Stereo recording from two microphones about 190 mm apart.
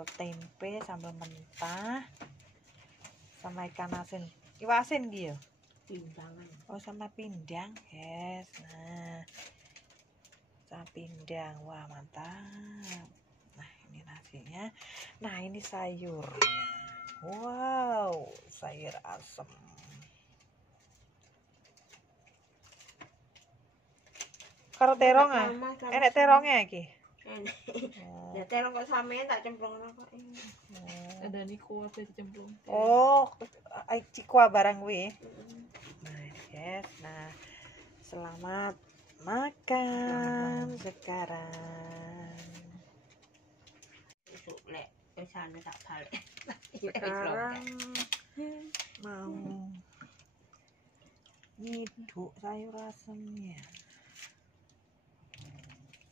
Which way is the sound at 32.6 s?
10° left (ahead or behind).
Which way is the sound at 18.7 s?
10° left (ahead or behind).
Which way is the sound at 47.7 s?
50° left (ahead or behind).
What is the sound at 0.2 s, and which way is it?
Speech, centre (ahead or behind).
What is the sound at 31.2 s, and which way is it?
Speech, 50° left (ahead or behind).